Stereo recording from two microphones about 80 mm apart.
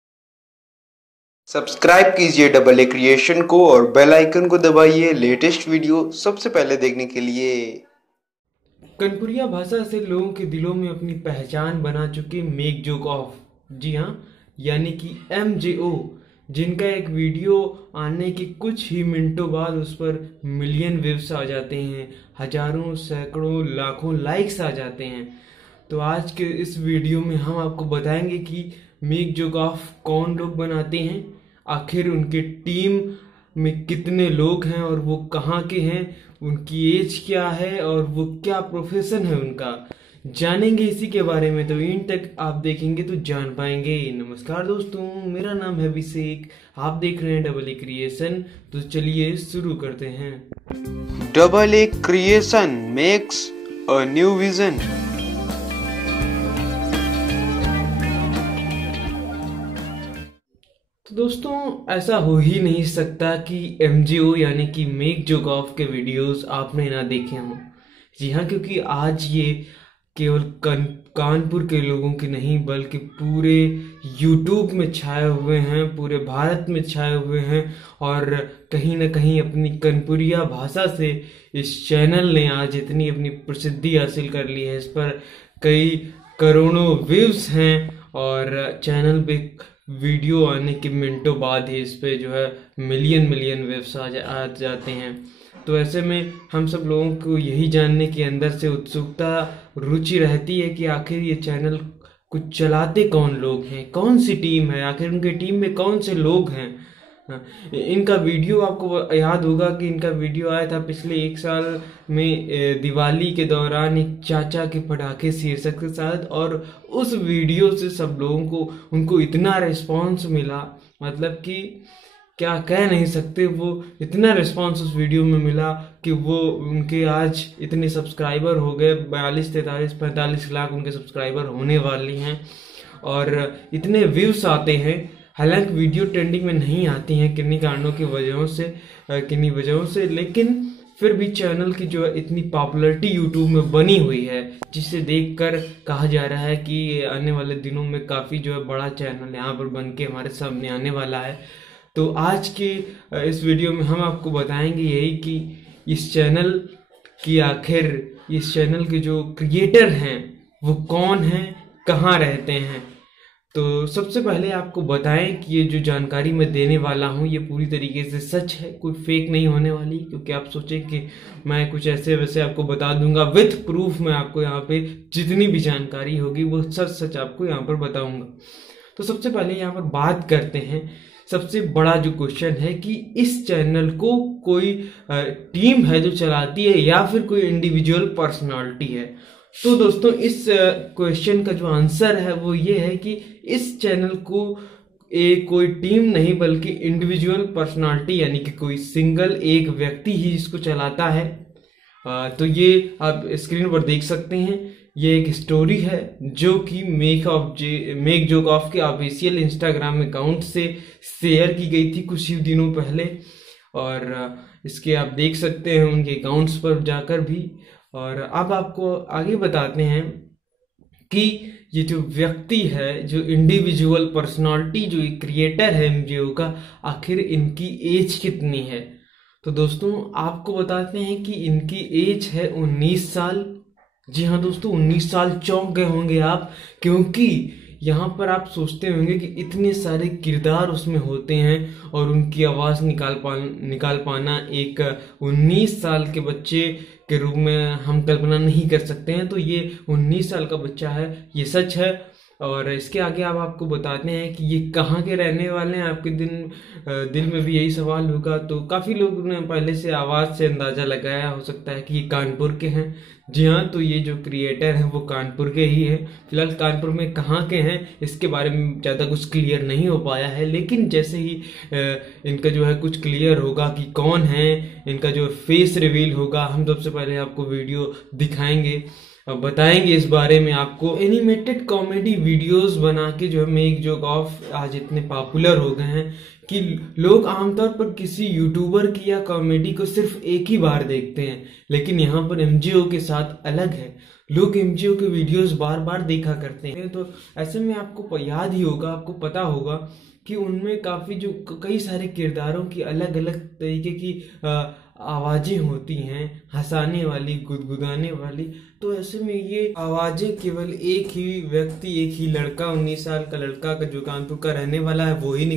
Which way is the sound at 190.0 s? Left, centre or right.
Left.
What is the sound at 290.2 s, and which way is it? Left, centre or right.
Speech, left.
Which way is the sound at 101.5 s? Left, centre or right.
Centre.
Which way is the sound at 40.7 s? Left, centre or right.
Left.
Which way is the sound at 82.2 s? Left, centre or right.
Left.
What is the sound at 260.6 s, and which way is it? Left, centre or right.
Speech, left.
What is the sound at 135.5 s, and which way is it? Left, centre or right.
Speech, left.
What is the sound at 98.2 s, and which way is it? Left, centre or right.
Speech, left.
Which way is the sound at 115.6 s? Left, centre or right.
Left.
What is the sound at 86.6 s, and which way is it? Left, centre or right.
Speech, left.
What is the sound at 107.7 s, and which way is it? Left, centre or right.
Speech, left.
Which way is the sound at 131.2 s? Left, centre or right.
Left.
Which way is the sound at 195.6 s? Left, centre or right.
Left.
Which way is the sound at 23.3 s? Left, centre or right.
Left.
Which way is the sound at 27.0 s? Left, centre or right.
Left.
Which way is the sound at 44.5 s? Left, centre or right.
Left.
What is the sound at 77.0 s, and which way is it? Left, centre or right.
Speech, left.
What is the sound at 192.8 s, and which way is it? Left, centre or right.
Speech, left.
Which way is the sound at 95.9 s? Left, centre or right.
Left.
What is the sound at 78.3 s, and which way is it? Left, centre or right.
A man's voice, left.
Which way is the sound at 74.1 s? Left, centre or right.
Left.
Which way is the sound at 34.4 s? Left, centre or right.
Left.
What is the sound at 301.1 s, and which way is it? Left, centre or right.
Speech, left.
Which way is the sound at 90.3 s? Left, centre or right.
Left.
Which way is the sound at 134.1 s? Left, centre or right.
Left.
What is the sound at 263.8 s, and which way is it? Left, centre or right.
Speech, left.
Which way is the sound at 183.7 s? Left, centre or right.
Left.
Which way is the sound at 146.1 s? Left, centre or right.
Left.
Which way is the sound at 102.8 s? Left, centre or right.
Left.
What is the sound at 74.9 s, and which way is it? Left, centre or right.
A man's voice, left.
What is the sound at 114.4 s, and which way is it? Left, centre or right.
Speech, left.